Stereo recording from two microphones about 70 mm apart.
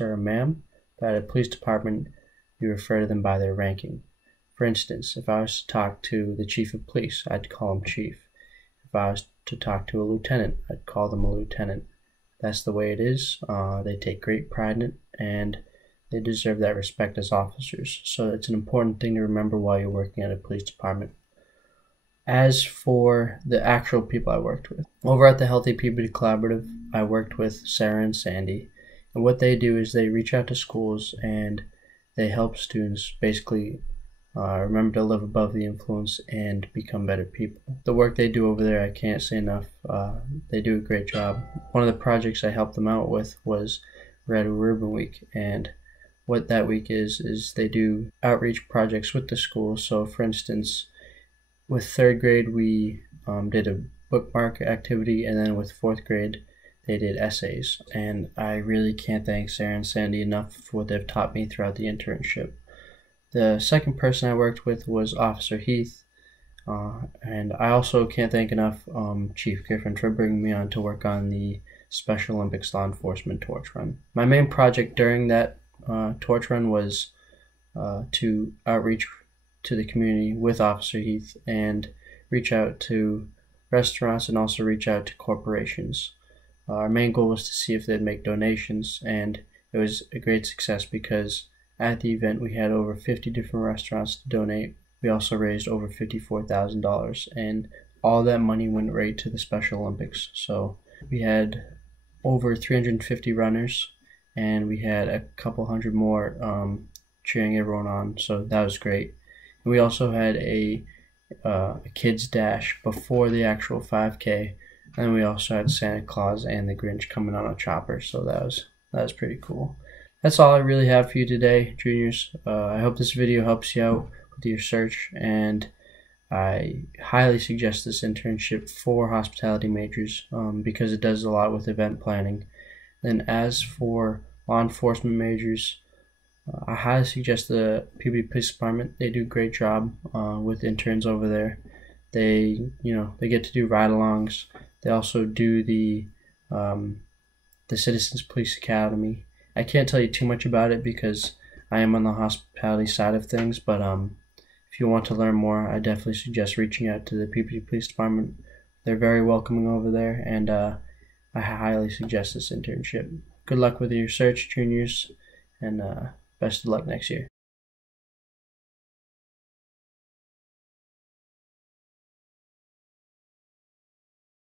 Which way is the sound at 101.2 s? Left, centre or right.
Right.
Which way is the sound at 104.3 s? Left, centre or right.
Right.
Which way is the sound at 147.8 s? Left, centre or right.
Centre.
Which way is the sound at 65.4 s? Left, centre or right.
Centre.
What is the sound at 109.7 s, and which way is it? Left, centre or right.
Speech, centre.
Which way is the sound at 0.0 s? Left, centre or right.
Right.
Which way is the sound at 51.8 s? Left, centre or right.
Centre.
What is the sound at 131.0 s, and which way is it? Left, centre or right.
Speech, centre.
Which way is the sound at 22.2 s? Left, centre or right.
Right.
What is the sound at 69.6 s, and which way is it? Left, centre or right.
Speech, right.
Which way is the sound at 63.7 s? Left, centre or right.
Centre.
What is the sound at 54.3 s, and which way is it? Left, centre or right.
Speech, right.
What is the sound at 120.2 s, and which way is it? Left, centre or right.
Speech, right.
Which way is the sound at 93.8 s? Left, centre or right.
Centre.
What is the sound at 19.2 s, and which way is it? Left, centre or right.
Speech, right.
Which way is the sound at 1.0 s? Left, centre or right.
Centre.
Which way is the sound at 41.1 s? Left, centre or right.
Right.